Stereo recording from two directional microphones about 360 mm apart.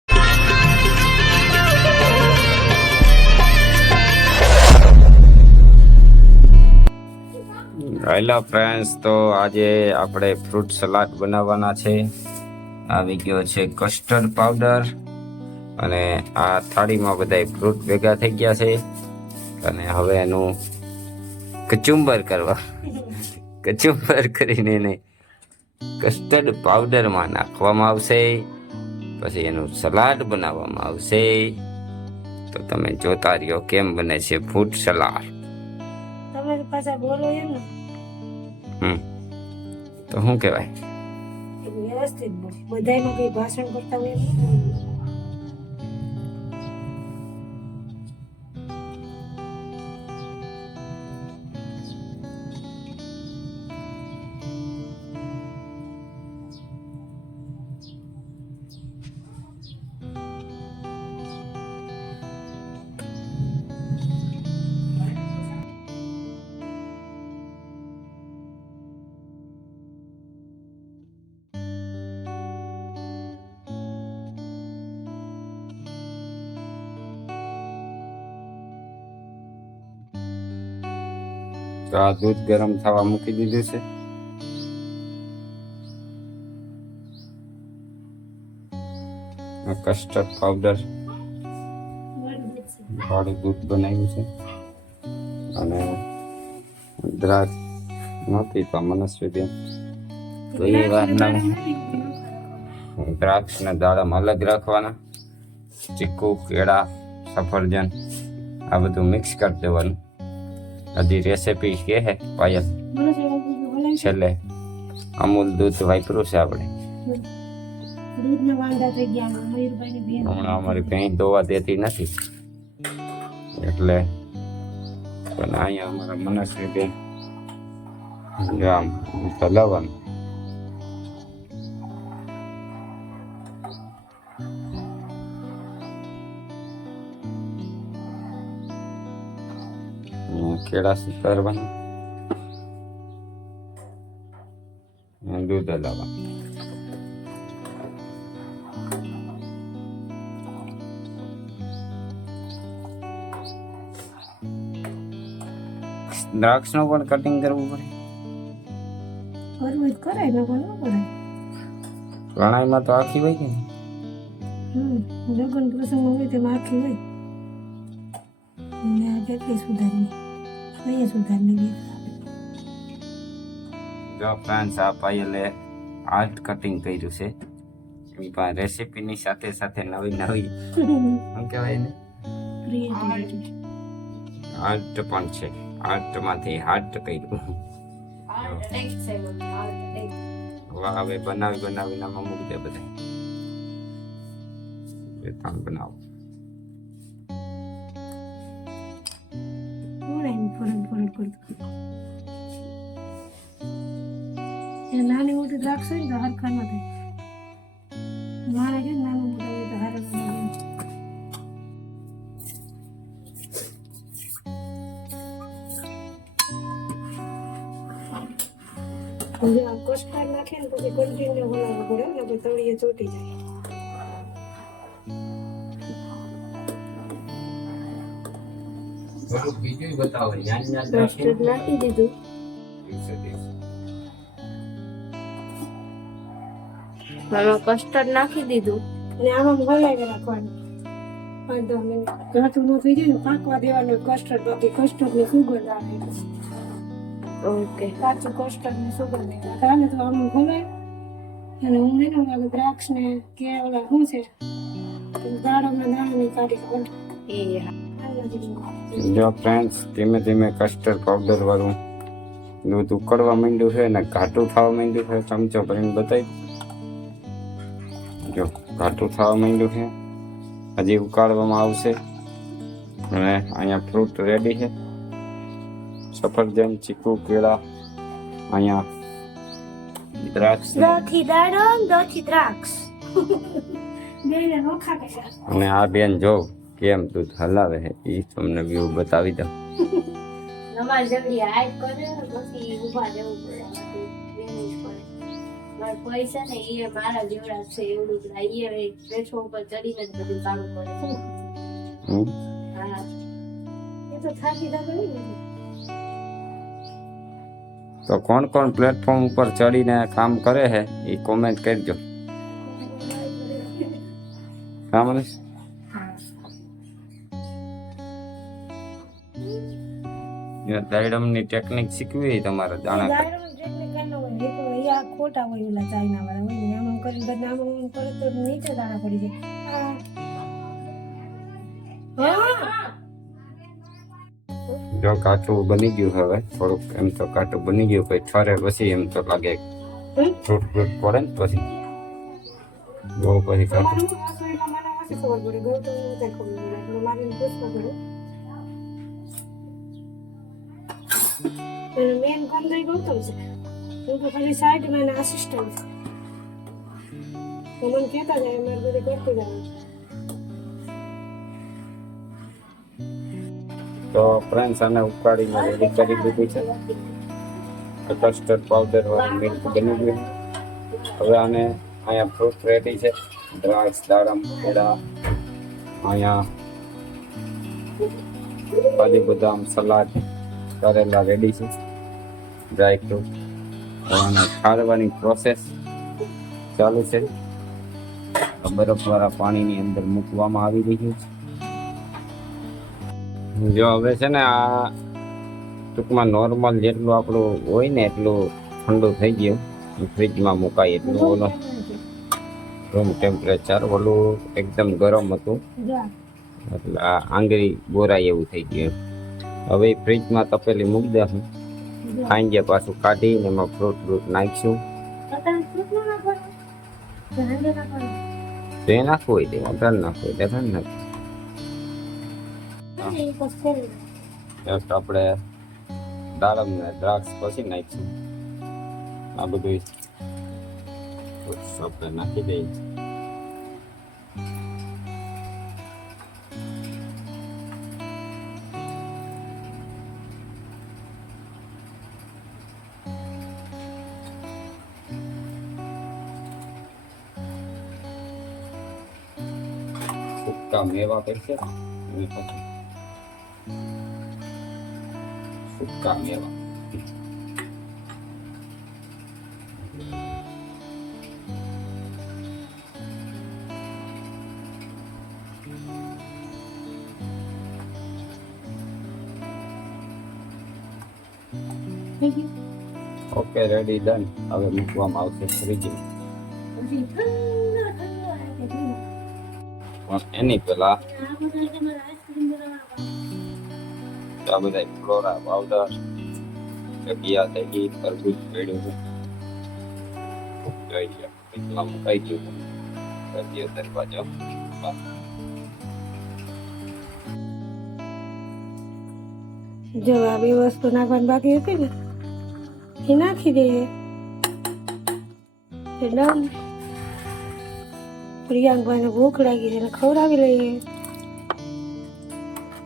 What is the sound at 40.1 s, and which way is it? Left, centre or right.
Speech, centre.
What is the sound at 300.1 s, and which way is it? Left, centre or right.
Speech, centre.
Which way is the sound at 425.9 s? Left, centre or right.
Centre.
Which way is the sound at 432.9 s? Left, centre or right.
Centre.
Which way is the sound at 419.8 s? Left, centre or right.
Centre.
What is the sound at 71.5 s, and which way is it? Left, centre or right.
Music, centre.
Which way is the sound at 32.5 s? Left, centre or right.
Centre.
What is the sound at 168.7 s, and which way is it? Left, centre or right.
Speech, centre.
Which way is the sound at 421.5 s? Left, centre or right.
Centre.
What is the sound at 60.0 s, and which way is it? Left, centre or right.
Music, centre.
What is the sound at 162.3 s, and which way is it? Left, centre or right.
Speech, centre.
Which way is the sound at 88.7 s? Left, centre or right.
Centre.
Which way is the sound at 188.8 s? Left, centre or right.
Centre.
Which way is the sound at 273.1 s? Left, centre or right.
Centre.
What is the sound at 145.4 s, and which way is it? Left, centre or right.
Music, centre.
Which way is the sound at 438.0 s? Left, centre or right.
Centre.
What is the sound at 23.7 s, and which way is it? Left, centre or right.
Speech, centre.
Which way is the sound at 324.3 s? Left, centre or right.
Centre.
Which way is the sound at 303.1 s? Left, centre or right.
Centre.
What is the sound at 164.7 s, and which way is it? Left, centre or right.
Speech, centre.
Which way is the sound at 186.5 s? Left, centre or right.
Centre.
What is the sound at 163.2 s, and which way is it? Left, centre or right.
Speech, centre.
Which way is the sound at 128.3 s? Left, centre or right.
Centre.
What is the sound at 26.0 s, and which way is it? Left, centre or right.
Speech, centre.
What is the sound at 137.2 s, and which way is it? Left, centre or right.
Music, centre.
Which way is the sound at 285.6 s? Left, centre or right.
Centre.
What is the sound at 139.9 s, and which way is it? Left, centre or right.
Music, centre.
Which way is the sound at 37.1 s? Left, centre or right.
Centre.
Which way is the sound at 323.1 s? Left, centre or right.
Centre.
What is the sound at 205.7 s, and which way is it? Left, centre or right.
Speech, centre.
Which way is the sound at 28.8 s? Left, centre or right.
Centre.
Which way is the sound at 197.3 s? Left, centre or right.
Centre.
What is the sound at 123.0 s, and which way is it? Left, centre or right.
Music, centre.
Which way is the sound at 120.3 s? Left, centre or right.
Centre.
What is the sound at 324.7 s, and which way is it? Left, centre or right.
Music, centre.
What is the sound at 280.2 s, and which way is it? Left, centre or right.
Speech, centre.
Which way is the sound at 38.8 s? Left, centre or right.
Centre.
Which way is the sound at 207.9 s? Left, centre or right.
Centre.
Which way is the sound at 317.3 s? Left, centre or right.
Centre.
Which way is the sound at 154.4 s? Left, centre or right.
Centre.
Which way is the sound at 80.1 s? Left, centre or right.
Centre.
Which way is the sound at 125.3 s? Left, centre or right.
Centre.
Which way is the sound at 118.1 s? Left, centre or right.
Centre.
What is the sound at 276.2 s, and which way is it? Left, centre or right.
Speech, centre.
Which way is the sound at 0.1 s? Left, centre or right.
Centre.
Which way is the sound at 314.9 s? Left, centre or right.
Centre.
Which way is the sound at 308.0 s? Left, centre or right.
Centre.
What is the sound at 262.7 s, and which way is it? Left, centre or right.
Speech, centre.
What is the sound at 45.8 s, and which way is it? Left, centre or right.
Music, centre.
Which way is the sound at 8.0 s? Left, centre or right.
Centre.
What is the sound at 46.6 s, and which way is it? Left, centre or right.
Music, centre.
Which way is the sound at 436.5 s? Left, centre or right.
Centre.